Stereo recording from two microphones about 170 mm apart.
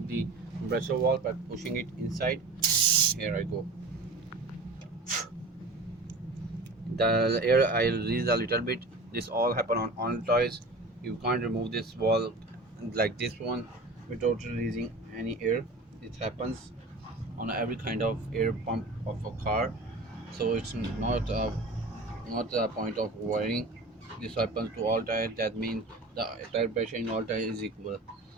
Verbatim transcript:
the compressor valve by pushing it inside. Here I go. The air I release a little bit. This all happen on on toys. You can't remove this valve like this one without releasing any air. It happens on every kind of air pump of a car, so it's not a not a point of worrying. This happens to all tires. That means the tire pressure in all tires is equal.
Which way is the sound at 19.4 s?
55° right (ahead or behind).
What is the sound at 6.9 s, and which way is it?
Speech, 65° right (ahead or behind).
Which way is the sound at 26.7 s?
50° right (ahead or behind).